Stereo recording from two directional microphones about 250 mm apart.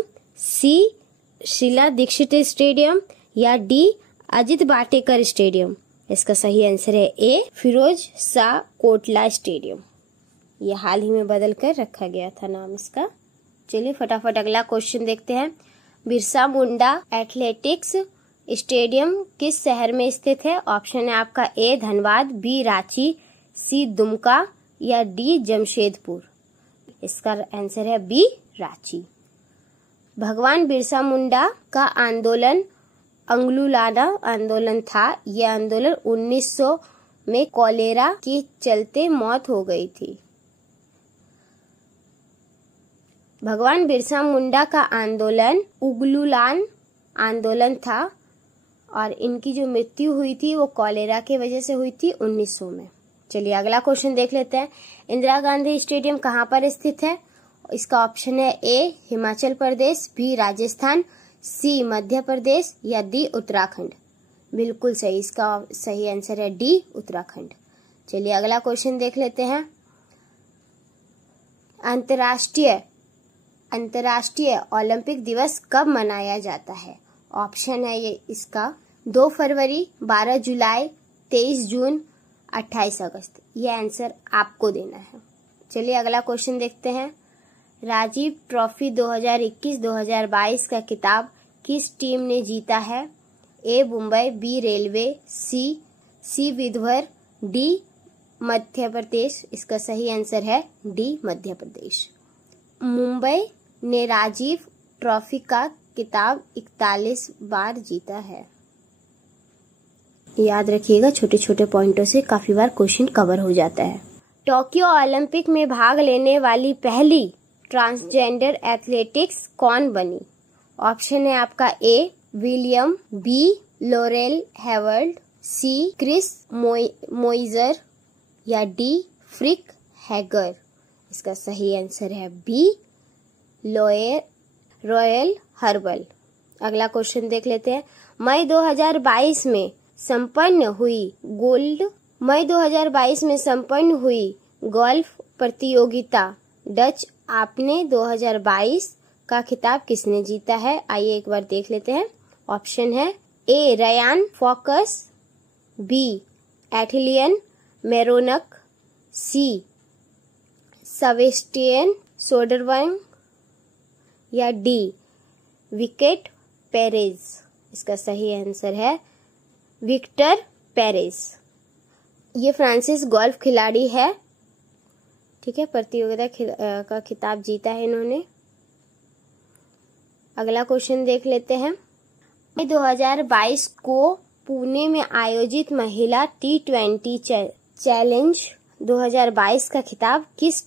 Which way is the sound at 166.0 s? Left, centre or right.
Centre.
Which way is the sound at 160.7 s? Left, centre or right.
Centre.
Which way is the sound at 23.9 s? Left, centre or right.
Centre.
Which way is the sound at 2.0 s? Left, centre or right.
Right.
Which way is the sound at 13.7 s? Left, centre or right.
Centre.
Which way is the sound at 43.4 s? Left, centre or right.
Centre.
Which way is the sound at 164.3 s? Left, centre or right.
Centre.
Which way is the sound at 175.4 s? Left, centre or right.
Centre.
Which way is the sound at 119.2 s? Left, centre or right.
Centre.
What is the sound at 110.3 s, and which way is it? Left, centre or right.
Speech, centre.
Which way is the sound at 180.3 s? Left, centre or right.
Centre.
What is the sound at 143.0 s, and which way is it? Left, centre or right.
A woman's voice, centre.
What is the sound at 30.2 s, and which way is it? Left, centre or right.
A woman's voice, centre.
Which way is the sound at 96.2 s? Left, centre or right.
Centre.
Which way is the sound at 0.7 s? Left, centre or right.
Right.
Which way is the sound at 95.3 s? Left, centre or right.
Centre.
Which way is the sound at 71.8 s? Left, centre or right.
Centre.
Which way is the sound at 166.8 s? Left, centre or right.
Centre.